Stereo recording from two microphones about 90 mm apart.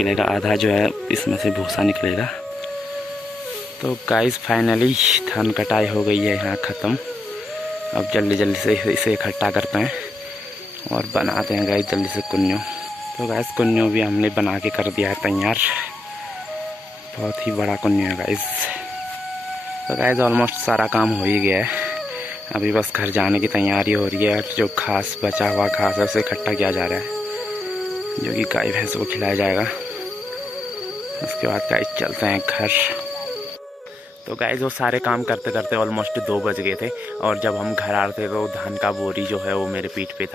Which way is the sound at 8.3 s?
10° right (ahead or behind).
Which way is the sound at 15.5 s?
15° right (ahead or behind).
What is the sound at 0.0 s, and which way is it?
Speech, centre (ahead or behind).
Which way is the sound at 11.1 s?
Centre (ahead or behind).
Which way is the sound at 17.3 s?
5° right (ahead or behind).